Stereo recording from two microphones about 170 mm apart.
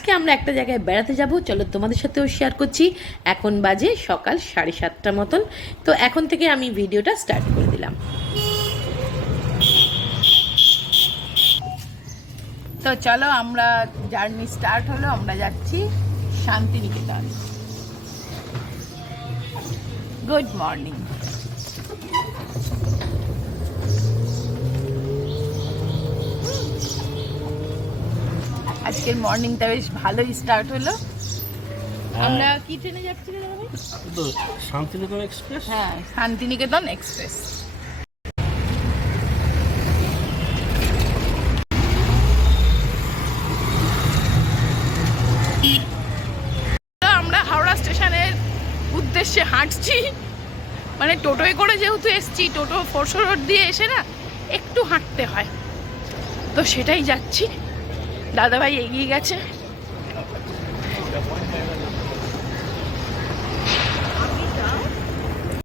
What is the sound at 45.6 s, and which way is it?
Speech, 55° right (ahead or behind).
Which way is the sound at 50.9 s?
5° left (ahead or behind).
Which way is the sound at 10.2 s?
Centre (ahead or behind).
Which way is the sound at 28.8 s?
15° right (ahead or behind).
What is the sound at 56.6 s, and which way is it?
Speech, centre (ahead or behind).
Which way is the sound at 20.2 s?
10° right (ahead or behind).